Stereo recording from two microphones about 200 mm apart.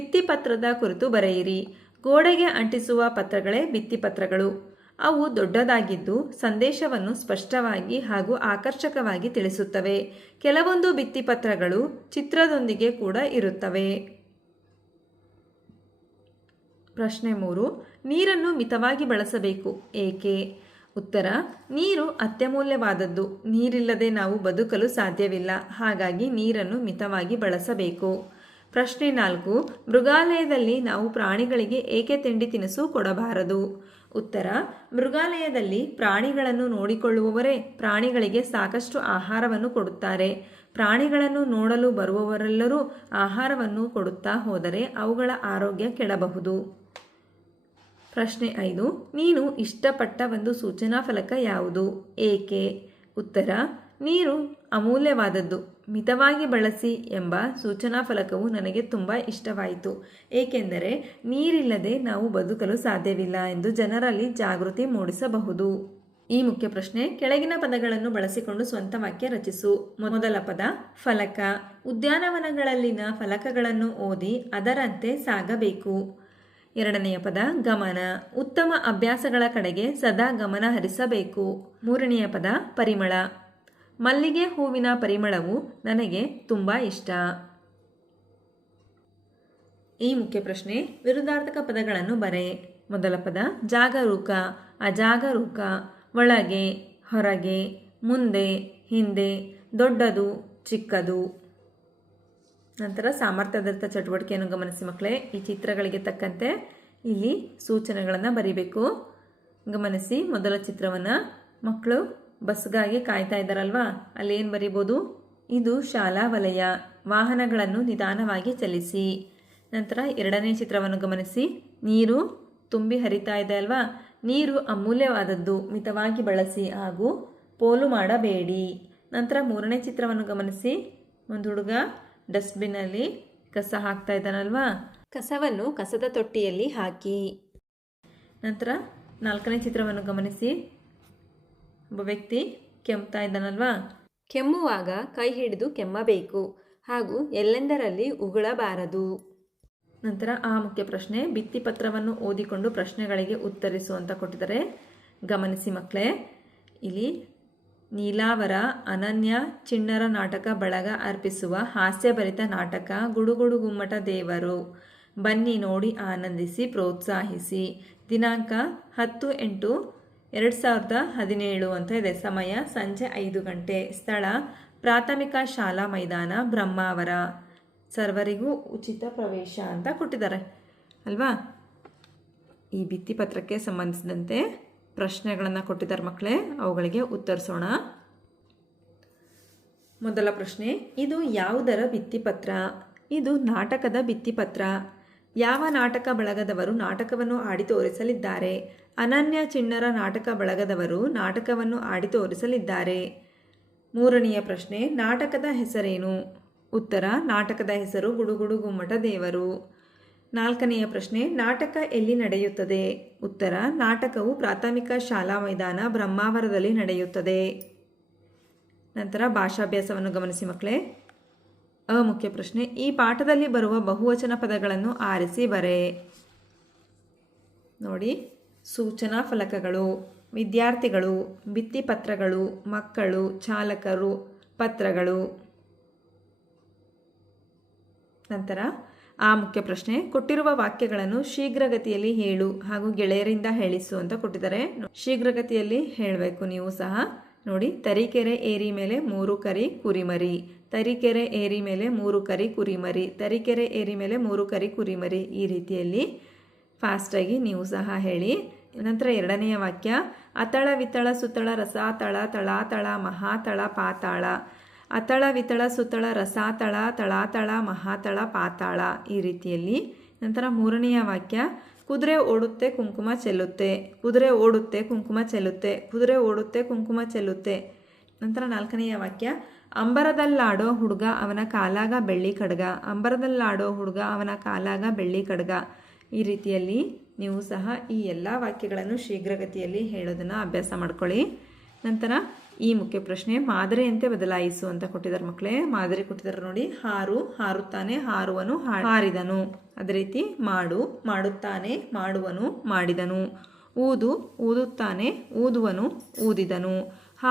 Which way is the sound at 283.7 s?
5° right (ahead or behind).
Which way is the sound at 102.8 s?
10° right (ahead or behind).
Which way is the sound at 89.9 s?
Centre (ahead or behind).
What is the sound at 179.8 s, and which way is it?
A woman's voice, 5° left (ahead or behind).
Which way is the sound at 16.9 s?
5° right (ahead or behind).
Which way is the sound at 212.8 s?
Centre (ahead or behind).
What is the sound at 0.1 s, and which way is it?
A woman's voice, 5° right (ahead or behind).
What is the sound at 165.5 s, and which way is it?
A woman's voice, centre (ahead or behind).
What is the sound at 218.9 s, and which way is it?
Speech, centre (ahead or behind).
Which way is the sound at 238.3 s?
Centre (ahead or behind).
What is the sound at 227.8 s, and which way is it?
Speech, centre (ahead or behind).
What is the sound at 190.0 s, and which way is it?
A woman's voice, centre (ahead or behind).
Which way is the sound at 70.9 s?
Centre (ahead or behind).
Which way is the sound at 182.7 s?
10° left (ahead or behind).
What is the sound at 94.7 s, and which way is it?
Speech, 5° right (ahead or behind).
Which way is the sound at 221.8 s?
5° left (ahead or behind).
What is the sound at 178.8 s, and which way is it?
Speech, 15° left (ahead or behind).